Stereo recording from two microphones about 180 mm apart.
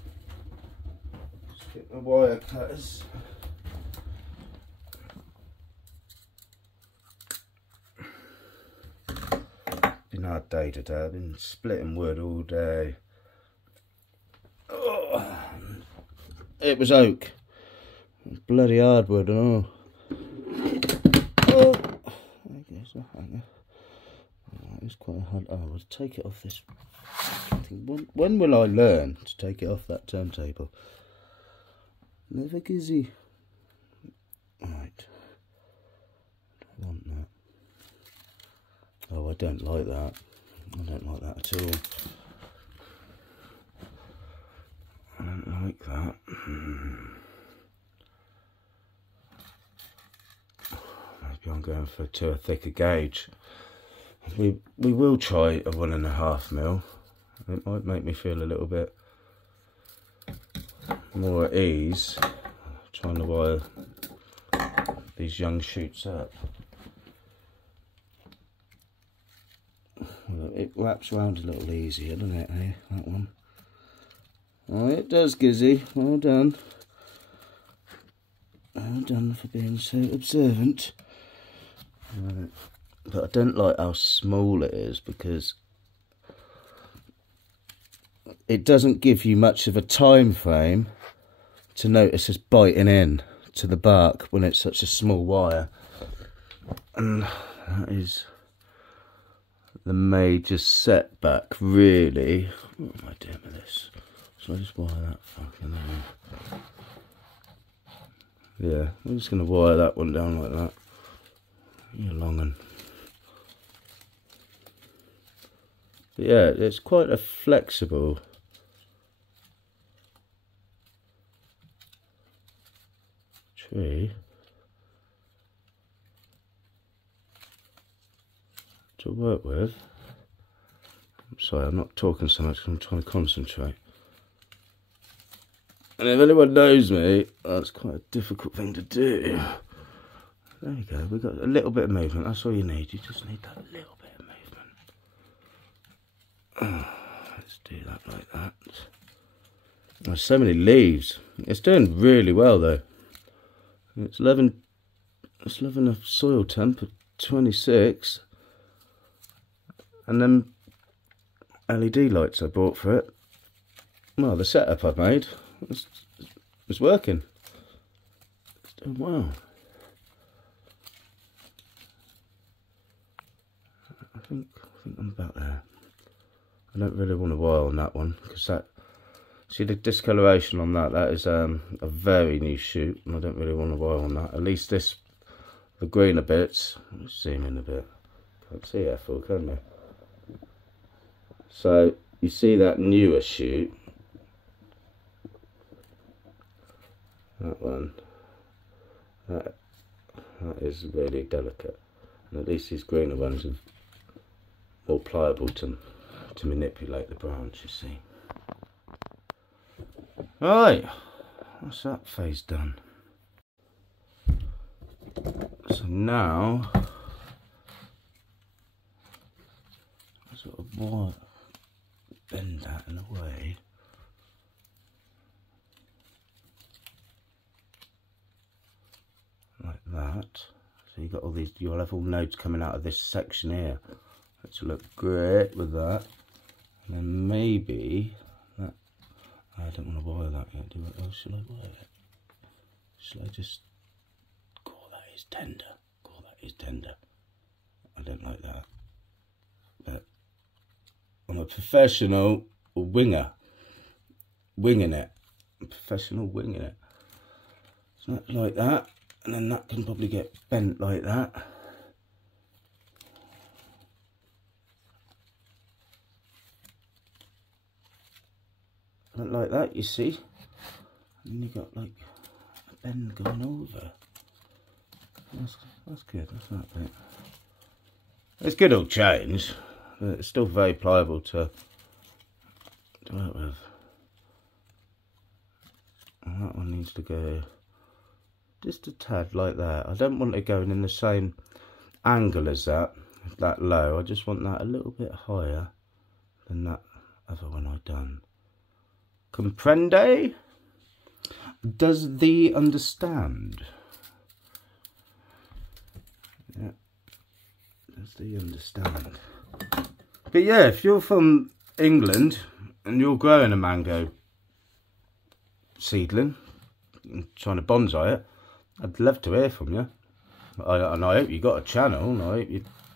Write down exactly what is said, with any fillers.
Just get my wire cutters. Been a hard day today. I've been splitting wood all day. Oh, it was oak. Bloody hardwood and all. Oh, there goes the hanger. Oh, it's quite hard. Oh, I'll take it off this. When, when will I learn to take it off that turntable? Never gizzy. Right. I don't want that. Oh, I don't like that. I don't like that at all. I don't like that. Maybe I'm going for to a thicker gauge. We we will try a one and a half mil. It might make me feel a little bit more at ease trying to wire these young shoots up. It wraps around a little easier, doesn't it, eh? That one. Oh, it does, Gizzy. Well done. Well done for being so observant. Right. But I don't like how small it is because it doesn't give you much of a time frame to notice it's biting in to the bark when it's such a small wire. And that is the major setback, really. What am I doing with this? So I just wire that fucking out. Yeah, I'm just going to wire that one down like that. You're long un. But yeah, it's quite a flexible. Tree. To work with. I'm sorry, I'm not talking so much because I'm trying to concentrate. And if anyone knows me, that's quite a difficult thing to do. There you go, we've got a little bit of movement, that's all you need. You just need that little bit of movement. Oh, let's do that like that. There's so many leaves. It's doing really well though. It's eleven, it's eleven a soil temp of twenty-six. And then L E D lights I bought for it. Well, the setup I've made was, was working. It's doing well. I think, I think I'm about there. I don't really want to wire on that one because that, see the discoloration on that, that is um, a very niche shoot, and I don't really want to wire on that. At least this, the greener bits, let's zoom in a bit, can't see that full, can they? So you see that newer shoot, that one, that, that is really delicate, and at least these greener ones are more pliable to, to manipulate the branch, you see. Right, that's that phase done. So now, I sort of want to bend that in a way. Like that. So you've got all these, you'll have all nodes coming out of this section here, which will look great with that. And then maybe that, I don't want to wire that yet, do I? Oh, shall I wire it? Shall I just, call that is tender, call that is tender. I don't like that. But I'm a professional winger, winging it, I'm a professional winging it. It's not like that, and then that can probably get bent like that. Like that, you see, and you got like a bend going over. That's, that's good, that's that bit. It's good old change, but it's still very pliable to do it with. And that one needs to go just a tad like that. I don't want it going in the same angle as that, that low. I just want that a little bit higher than that other one I've done. Comprende? Does thee understand? Yeah. Does thee understand? But yeah, if you're from England and you're growing a mango seedling and trying to bonsai it, I'd love to hear from you. I, and I hope you got a channel, and I hope you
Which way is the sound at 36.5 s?
60° left (ahead or behind).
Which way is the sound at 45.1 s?
15° left (ahead or behind).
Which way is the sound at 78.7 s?
90° left.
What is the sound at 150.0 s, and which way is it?
Speech, 35° left (ahead or behind).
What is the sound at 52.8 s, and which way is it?
Speech, 5° left (ahead or behind).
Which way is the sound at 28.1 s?
45° left (ahead or behind).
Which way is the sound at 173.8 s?
20° left (ahead or behind).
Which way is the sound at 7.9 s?
5° right (ahead or behind).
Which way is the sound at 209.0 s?
10° left (ahead or behind).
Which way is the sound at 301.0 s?
30° right (ahead or behind).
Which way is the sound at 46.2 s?
15° left (ahead or behind).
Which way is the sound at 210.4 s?
Centre (ahead or behind).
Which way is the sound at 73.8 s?
80° left.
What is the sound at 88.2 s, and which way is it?
Speech, 65° left (ahead or behind).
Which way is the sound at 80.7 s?
50° left (ahead or behind).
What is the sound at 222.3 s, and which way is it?
Speech, 25° right (ahead or behind).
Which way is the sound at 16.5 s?
45° left (ahead or behind).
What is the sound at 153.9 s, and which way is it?
Speech, 35° left (ahead or behind).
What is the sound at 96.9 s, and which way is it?
Speech, 10° right (ahead or behind).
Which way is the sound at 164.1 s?
30° left (ahead or behind).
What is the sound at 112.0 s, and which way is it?
Speech, 30° left (ahead or behind).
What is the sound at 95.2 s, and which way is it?
Speech, 25° left (ahead or behind).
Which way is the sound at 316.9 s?
Centre (ahead or behind).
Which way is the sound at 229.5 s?
Centre (ahead or behind).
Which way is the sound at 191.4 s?
Centre (ahead or behind).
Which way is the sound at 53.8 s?
35° left (ahead or behind).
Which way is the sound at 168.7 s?
30° left (ahead or behind).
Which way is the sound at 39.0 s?
60° left (ahead or behind).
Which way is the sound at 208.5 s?
25° left (ahead or behind).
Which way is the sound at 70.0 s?
80° left.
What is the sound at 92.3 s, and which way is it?
Speech, 70° left (ahead or behind).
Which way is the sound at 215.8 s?
10° left (ahead or behind).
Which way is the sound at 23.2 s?
45° left (ahead or behind).